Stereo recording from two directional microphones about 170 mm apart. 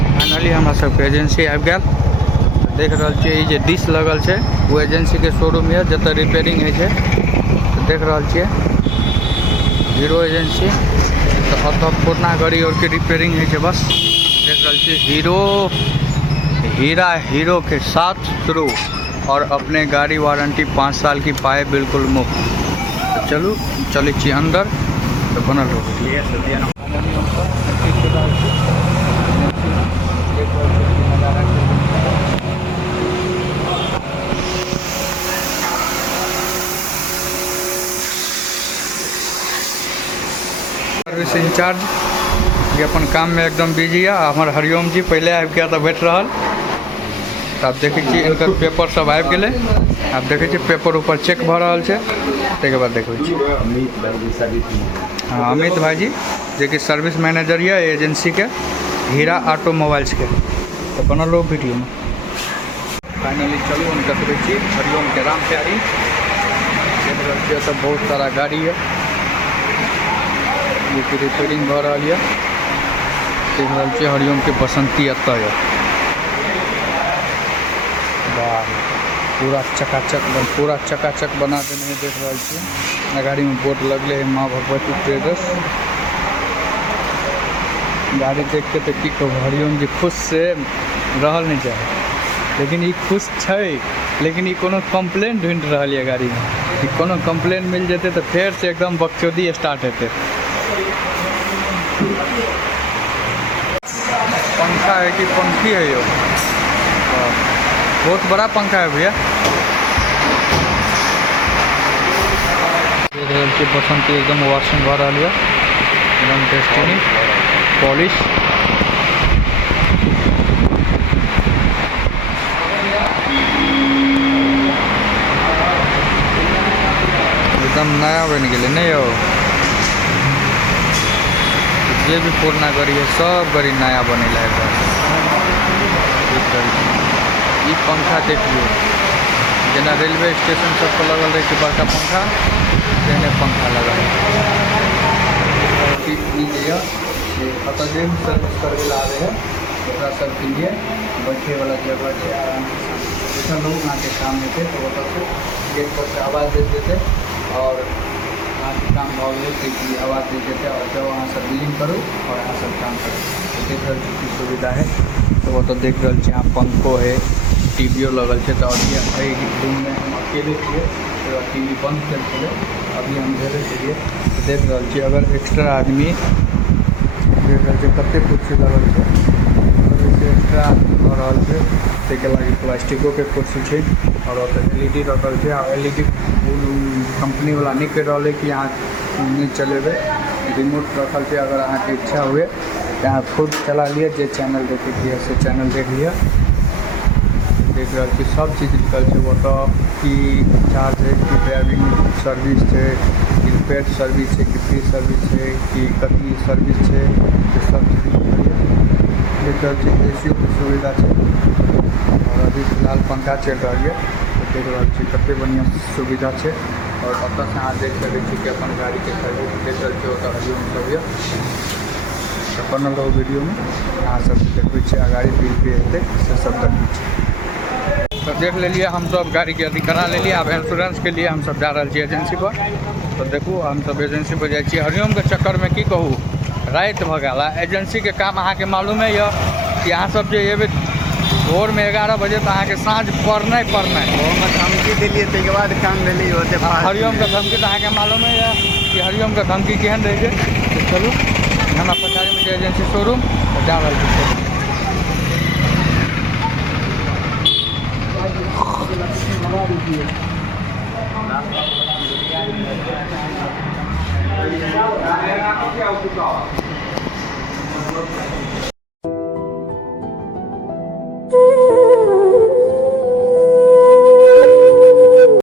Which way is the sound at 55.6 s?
5° right (ahead or behind).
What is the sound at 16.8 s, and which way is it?
Speech, centre (ahead or behind).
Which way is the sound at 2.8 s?
15° right (ahead or behind).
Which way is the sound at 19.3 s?
5° right (ahead or behind).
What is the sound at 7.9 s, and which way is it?
Speech, 15° right (ahead or behind).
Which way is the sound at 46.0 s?
5° left (ahead or behind).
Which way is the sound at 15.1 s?
5° right (ahead or behind).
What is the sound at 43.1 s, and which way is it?
Speech, 5° left (ahead or behind).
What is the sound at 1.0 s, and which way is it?
Speech, 10° right (ahead or behind).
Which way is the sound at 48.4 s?
Centre (ahead or behind).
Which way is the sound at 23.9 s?
Centre (ahead or behind).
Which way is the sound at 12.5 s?
20° right (ahead or behind).